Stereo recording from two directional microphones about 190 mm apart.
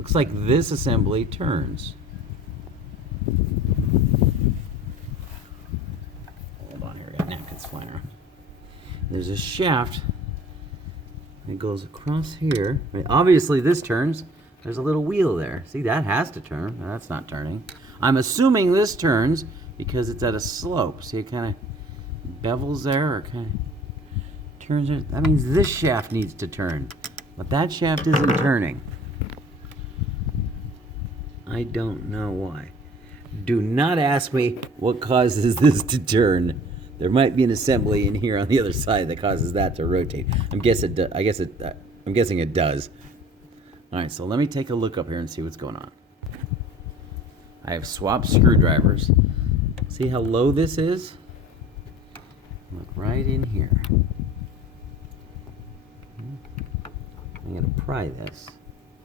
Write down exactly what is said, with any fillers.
Looks like this assembly turns. Hold on here, I got napkins flying around. There's a shaft that goes across here. Right, obviously this turns. There's a little wheel there. See, that has to turn. No, that's not turning. I'm assuming this turns because it's at a slope. See, it kind of bevels there or kind of turns it. That means this shaft needs to turn. But that shaft isn't turning. I don't know why. Do not ask me what causes this to turn. There might be an assembly in here on the other side that causes that to rotate. I'm guess it. I guess it. Uh, I'm guessing it does. All right, so let me take a look up here and see what's going on. I have swapped screwdrivers. See how low this is? Look right in here. I'm going to pry this.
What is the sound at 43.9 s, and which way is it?
Speech, 30° right (ahead or behind).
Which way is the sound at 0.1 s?
30° right (ahead or behind).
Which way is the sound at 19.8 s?
20° right (ahead or behind).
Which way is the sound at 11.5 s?
30° right (ahead or behind).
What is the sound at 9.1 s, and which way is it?
Speech, 25° right (ahead or behind).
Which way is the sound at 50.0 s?
30° right (ahead or behind).